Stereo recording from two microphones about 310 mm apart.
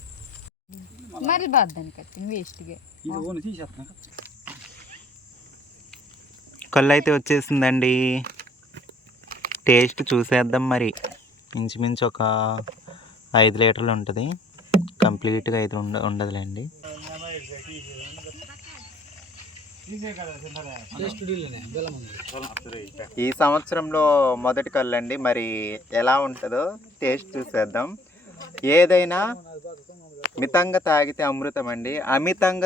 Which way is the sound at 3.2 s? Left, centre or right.
Centre.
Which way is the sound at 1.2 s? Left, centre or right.
Left.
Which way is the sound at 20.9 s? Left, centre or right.
Centre.